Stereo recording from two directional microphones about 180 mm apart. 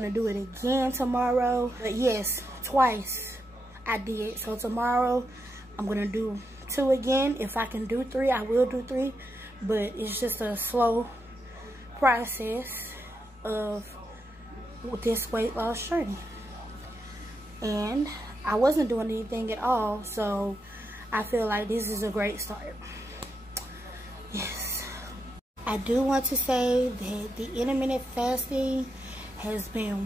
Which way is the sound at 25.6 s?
5° right (ahead or behind).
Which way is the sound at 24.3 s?
15° right (ahead or behind).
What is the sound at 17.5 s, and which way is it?
A woman's voice, 20° right (ahead or behind).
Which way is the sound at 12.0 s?
10° right (ahead or behind).